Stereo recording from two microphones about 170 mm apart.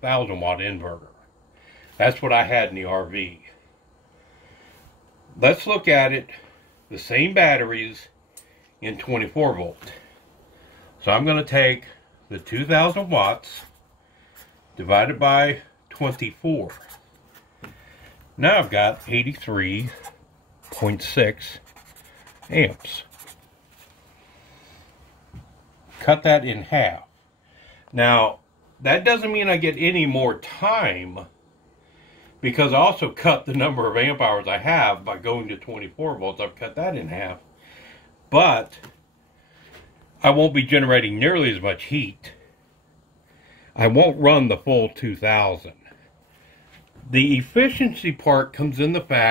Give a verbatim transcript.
thousand watt inverter. That's what I had in the R V. Let's look at it, the same batteries in twenty-four volt. So I'm going to take the two thousand watts divided by twenty-four. Now I've got eighty-three point six amps. Cut that in half. Now, that doesn't mean I get any more time, because I also cut the number of amp hours I have by going to twenty-four volts. I've cut that in half. But I won't be generating nearly as much heat. I won't run the full two thousand. The efficiency part comes in the fact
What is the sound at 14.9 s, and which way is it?
Speech, 65° left (ahead or behind).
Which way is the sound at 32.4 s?
65° left (ahead or behind).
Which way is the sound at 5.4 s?
70° left (ahead or behind).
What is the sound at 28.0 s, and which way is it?
Speech, 50° left (ahead or behind).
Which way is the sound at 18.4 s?
65° left (ahead or behind).